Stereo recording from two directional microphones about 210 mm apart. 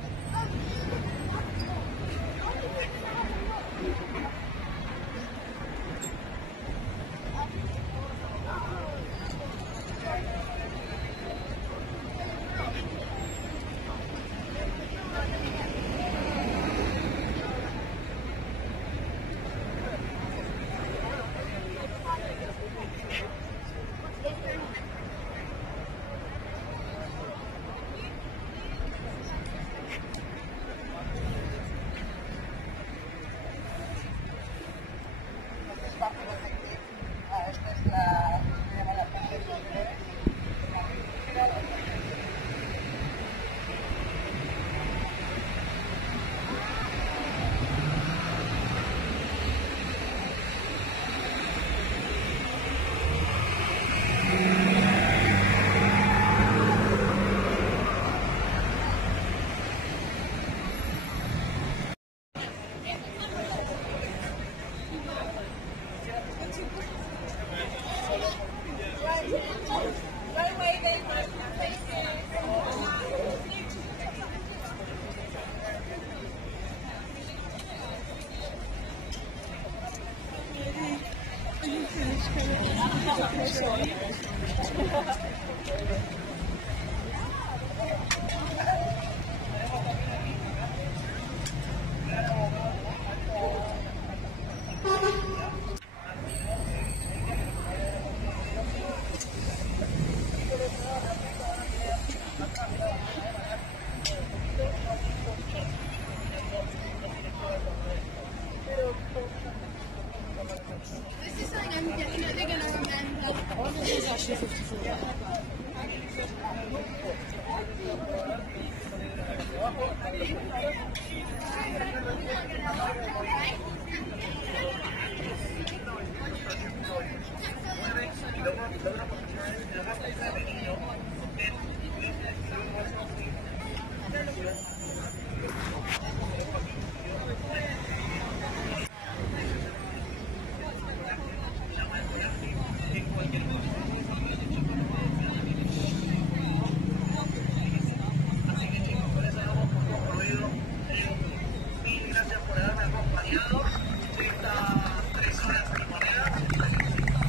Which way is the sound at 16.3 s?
50° right (ahead or behind).